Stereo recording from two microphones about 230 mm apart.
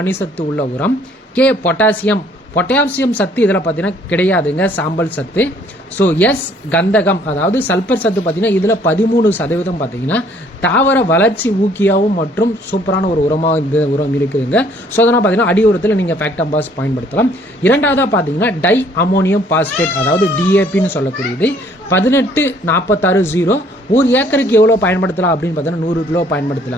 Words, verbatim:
மணிசத்து உள்ள உரம். K potassium. Potassium சத்து இதில் பார்த்தீங்கன்னா கிடையாதுங்க, சாம்பல் சத்து. ஸோ எஸ் கந்தகம், அதாவது சல்பர் சத்து பார்த்தீங்கன்னா இதில் பதிமூணு சதவீதம் பார்த்தீங்கன்னா தாவர வளர்ச்சி ஊக்கியாவும் மற்றும் சூப்பரான ஒரு உரமாக இந்த உரம் இருக்குதுங்க. ஸோ அதனால் பார்த்தீங்கன்னா அடி உரத்தில் நீங்கள் ஃபேக்டம்பாஸ் பயன்படுத்தலாம். இரண்டாவதாக பார்த்தீங்கன்னா டை அமோனியம் பாஸ்பேட், அதாவது டிஏபின்னு சொல்லக்கூடியது பதினெட்டு நாற்பத்தாறு ஜீரோ ஒரு ஏக்கருக்கு எவ்வளோ பயன்படுத்தலாம் அப்படின்னு பார்த்தீங்கன்னா நூறு கிலோ பயன்படுத்தலாம்.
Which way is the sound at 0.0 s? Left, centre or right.
Centre.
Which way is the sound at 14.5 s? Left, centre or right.
Centre.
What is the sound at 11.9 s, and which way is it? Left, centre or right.
A man's voice, left.